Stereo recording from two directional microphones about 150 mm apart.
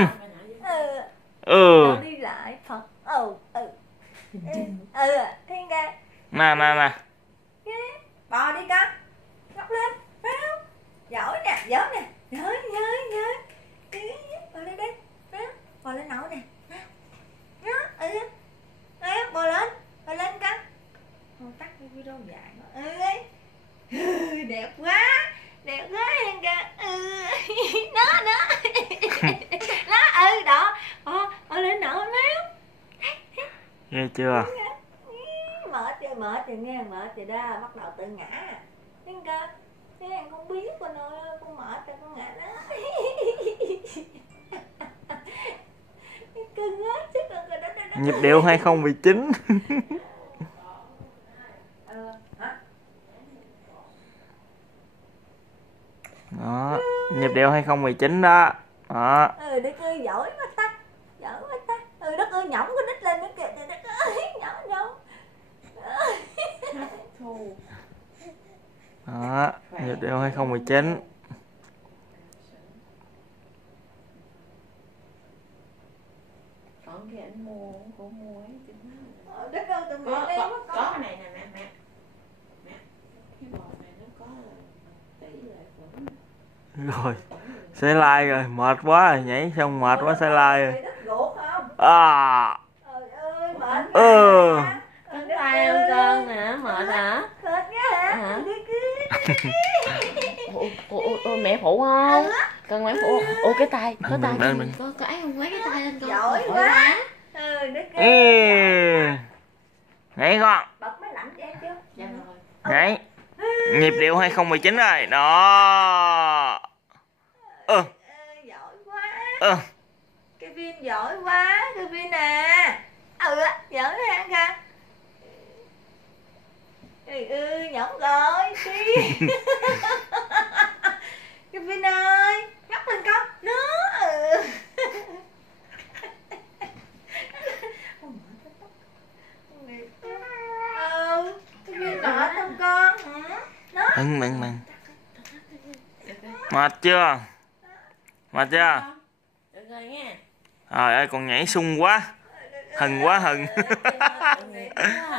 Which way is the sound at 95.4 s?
10° left (ahead or behind).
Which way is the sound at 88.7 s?
10° right (ahead or behind).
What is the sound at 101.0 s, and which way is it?
A child's voice, 10° left (ahead or behind).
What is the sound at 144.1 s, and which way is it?
Speech, centre (ahead or behind).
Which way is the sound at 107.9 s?
10° right (ahead or behind).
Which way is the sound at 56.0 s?
15° right (ahead or behind).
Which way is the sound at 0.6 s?
20° left (ahead or behind).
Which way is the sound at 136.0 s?
10° left (ahead or behind).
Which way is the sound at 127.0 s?
15° left (ahead or behind).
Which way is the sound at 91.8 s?
10° right (ahead or behind).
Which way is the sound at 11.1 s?
15° left (ahead or behind).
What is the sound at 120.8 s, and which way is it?
A child's voice, 5° right (ahead or behind).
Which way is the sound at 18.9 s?
10° left (ahead or behind).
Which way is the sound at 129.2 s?
5° right (ahead or behind).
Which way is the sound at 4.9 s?
20° left (ahead or behind).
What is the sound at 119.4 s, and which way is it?
Speech, 5° right (ahead or behind).